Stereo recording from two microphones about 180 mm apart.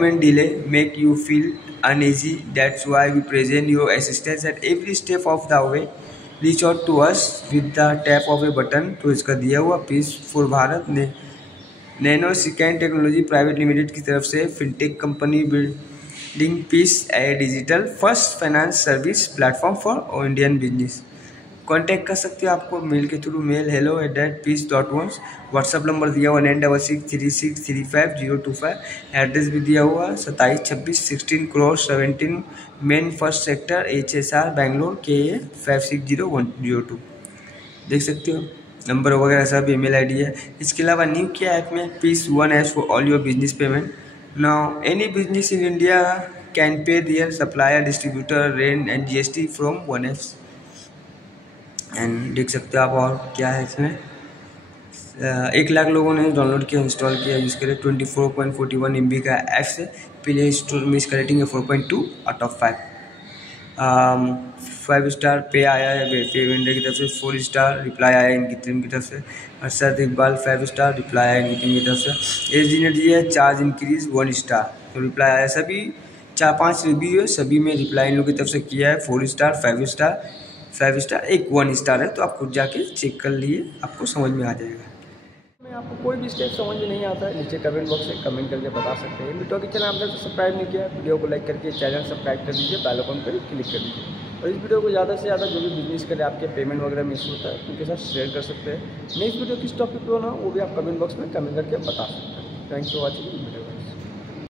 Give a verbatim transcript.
delay make you feel uneasy. That's why we present your assistance at every step of the way. Reach out to us with the tap of a button. तो इसका दिया हुआ piece for Bharat ने nano second technology private limited की तरफ से fintech company building piece A digital first finance service platform for Indian business. Contact कर सकते हो आपको मेल के through, mail hello at that piece dot once. WhatsApp number दिया हुआ nine double six three six three five zero to five. Address भी दिया हुआ सत्ताईस छब्बीस sixteen crore seventeen main first sector H S R Bangalore के ए five six zero one zero to. देख सकते हो नंबर वगैरह सब, ईमेल आईडी है। इसके अलावा न्यू क्या ऐप में piece one as for all your business payment. Now any business in India can pay there supplier distributor rent and G S T from one apps. And देख सकते हो आप और क्या है इसमें, एक लाख लोगों ने डाउनलोड किया, इंस्टॉल किया, यूज़ करे। Twenty four point forty one M B का ऐप से प्ले स्टोर में इसका रेटिंग है four point two out of five. Five star पे आया है पे वेंडर की तरफ से, फोर स्टार रिप्लाई आया इनकी टीम की तरफ से। Arshad Iqbal five star reply आया इनकी टीम की तरफ से। एच डी ने दी है चार्ज इंक्रीज वन स्टार, तो रिप्लाई आया। सभी चार पाँच रिव्यू है, सभी में रिप्लाई इन लोग की तरफ से किया है। Four star five star five star एक वन स्टार है, तो आप खुद जाके चेक कर लिए, आपको समझ में आ जाएगा। मैं आपको कोई भी स्टेप समझ में नहीं आता है नीचे कमेंट बॉक्स में कमेंट करके बता सकते हैं। वीडियो के चैनल आपने सब्सक्राइब नहीं किया, वीडियो को लाइक करके चैनल सब्सक्राइब कर दीजिए, बेल आइकन पर क्लिक कर दीजिए। और इस वीडियो को ज़्यादा से ज़्यादा जो भी बिजनेस करे आपके पेमेंट वगैरह मिस होता है उनके साथ शेयर कर सकते हैं। नेक्स्ट वीडियो किस टॉपिक पर होना वो भी आप कमेंट बॉक्स में कमेंट करके बता सकते हैं। Thanks for watching video.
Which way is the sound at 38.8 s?
5° left (ahead or behind).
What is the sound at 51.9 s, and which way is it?
Speech, 5° left (ahead or behind).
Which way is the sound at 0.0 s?
5° left (ahead or behind).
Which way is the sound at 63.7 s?
5° left (ahead or behind).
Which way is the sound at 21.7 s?
5° left (ahead or behind).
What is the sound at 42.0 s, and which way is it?
Speech, 5° left (ahead or behind).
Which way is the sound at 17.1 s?
5° left (ahead or behind).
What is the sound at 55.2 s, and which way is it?
Speech, 5° left (ahead or behind).